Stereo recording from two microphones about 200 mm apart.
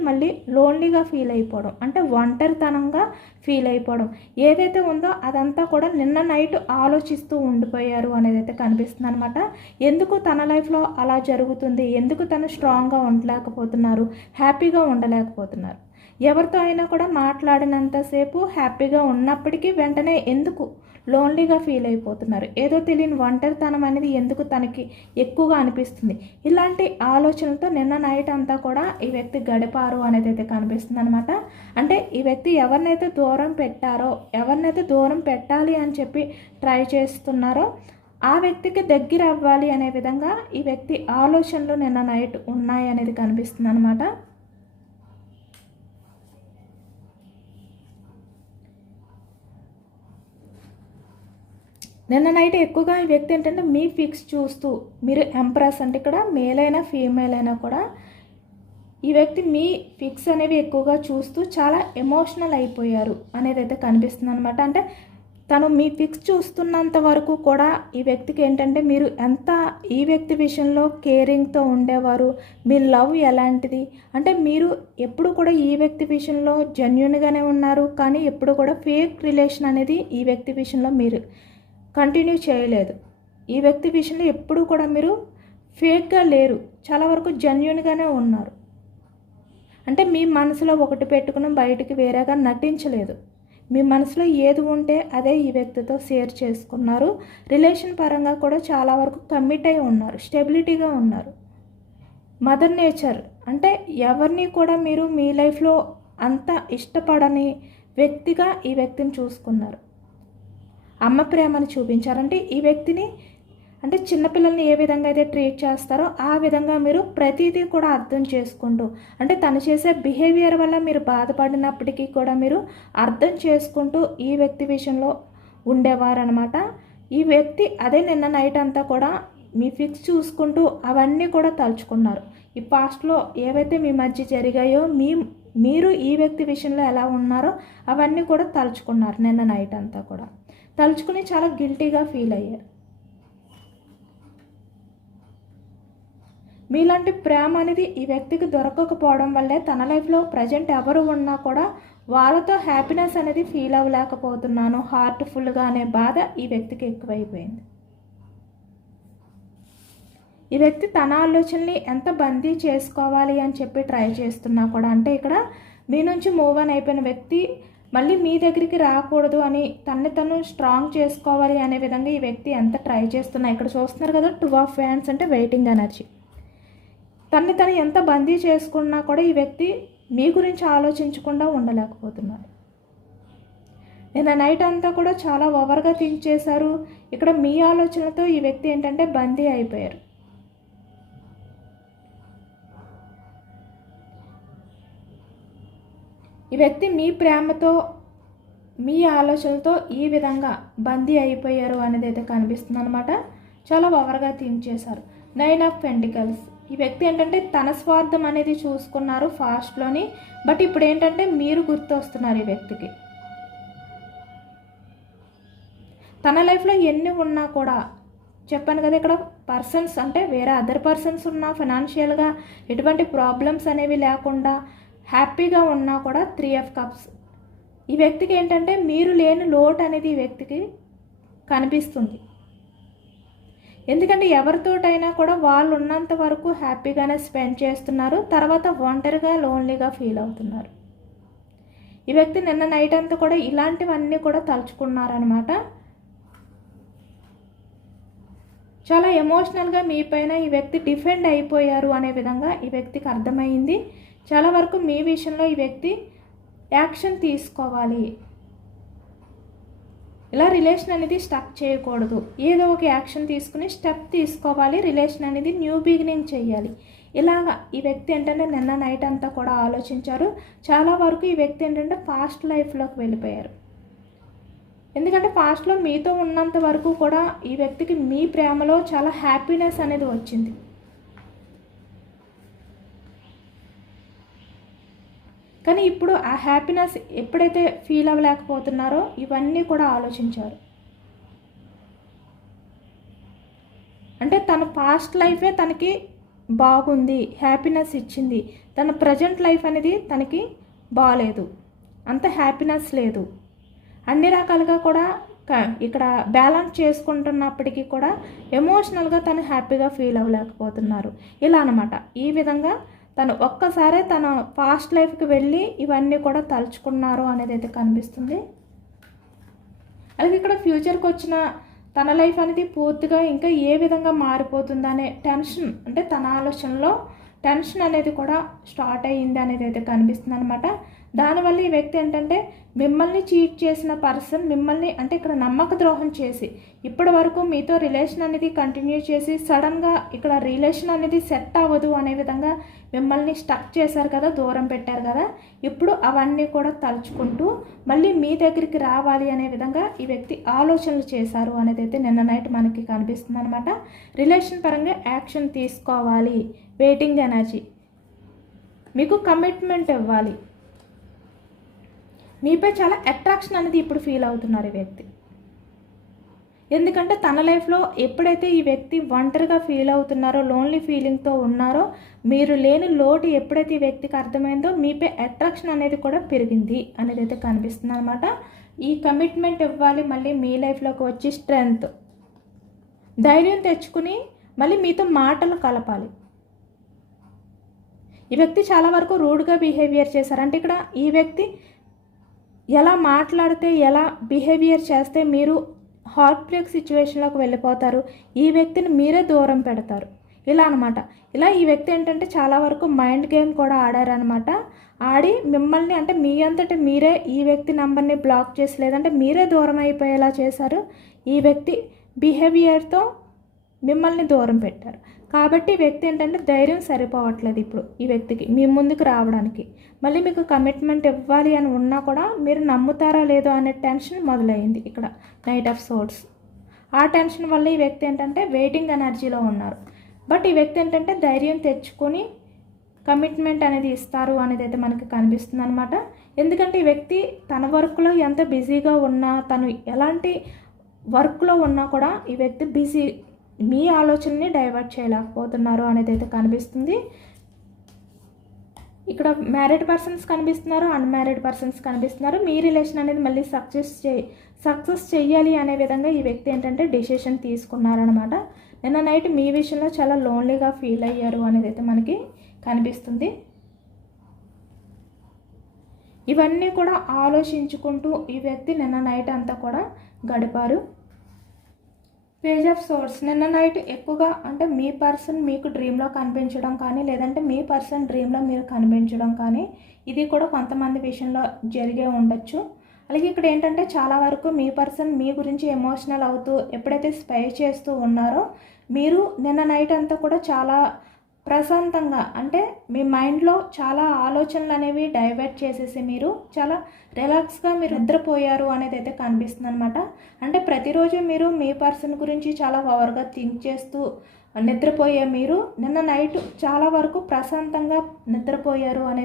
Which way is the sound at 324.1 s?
50° left (ahead or behind).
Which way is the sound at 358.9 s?
55° left (ahead or behind).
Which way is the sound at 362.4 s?
50° left (ahead or behind).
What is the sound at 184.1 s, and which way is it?
A woman's voice, 50° left (ahead or behind).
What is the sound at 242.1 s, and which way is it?
A woman's voice, 50° left (ahead or behind).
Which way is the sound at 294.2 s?
55° left (ahead or behind).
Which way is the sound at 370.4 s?
50° left (ahead or behind).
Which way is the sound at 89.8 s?
50° left (ahead or behind).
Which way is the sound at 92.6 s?
50° left (ahead or behind).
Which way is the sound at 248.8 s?
50° left (ahead or behind).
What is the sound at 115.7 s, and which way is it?
A woman's voice, 50° left (ahead or behind).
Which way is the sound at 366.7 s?
55° left (ahead or behind).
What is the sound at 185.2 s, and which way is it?
A woman's voice, 50° left (ahead or behind).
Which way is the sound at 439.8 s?
55° left (ahead or behind).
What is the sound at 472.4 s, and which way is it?
A woman's voice, 55° left (ahead or behind).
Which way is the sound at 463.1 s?
45° left (ahead or behind).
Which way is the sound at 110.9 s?
55° left (ahead or behind).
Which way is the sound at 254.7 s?
50° left (ahead or behind).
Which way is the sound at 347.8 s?
50° left (ahead or behind).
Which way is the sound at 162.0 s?
50° left (ahead or behind).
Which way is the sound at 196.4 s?
50° left (ahead or behind).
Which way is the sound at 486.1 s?
45° left (ahead or behind).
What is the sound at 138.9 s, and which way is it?
A woman's voice, 50° left (ahead or behind).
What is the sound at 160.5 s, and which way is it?
A woman's voice, 55° left (ahead or behind).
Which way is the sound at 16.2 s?
50° left (ahead or behind).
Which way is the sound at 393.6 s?
55° left (ahead or behind).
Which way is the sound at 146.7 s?
50° left (ahead or behind).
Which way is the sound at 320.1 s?
50° left (ahead or behind).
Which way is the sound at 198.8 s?
50° left (ahead or behind).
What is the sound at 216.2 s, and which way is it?
A woman's voice, 50° left (ahead or behind).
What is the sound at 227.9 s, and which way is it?
A woman's voice, 50° left (ahead or behind).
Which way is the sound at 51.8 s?
55° left (ahead or behind).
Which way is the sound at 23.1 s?
50° left (ahead or behind).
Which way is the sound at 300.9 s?
55° left (ahead or behind).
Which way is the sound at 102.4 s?
55° left (ahead or behind).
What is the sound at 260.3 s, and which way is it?
A woman's voice, 50° left (ahead or behind).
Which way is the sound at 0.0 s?
55° left (ahead or behind).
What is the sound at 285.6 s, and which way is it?
A woman's voice, 55° left (ahead or behind).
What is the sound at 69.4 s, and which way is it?
A woman's voice, 55° left (ahead or behind).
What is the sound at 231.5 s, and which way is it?
A woman's voice, 50° left (ahead or behind).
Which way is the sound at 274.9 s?
50° left (ahead or behind).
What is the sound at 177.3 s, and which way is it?
A woman's voice, 50° left (ahead or behind).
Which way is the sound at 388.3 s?
55° left (ahead or behind).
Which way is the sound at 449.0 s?
50° left (ahead or behind).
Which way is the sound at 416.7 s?
50° left (ahead or behind).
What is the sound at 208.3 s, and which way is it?
A woman's voice, 50° left (ahead or behind).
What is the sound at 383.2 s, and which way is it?
A woman's voice, 55° left (ahead or behind).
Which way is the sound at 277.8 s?
50° left (ahead or behind).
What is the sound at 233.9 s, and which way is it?
A woman's voice, 50° left (ahead or behind).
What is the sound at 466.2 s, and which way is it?
A woman's voice, 55° left (ahead or behind).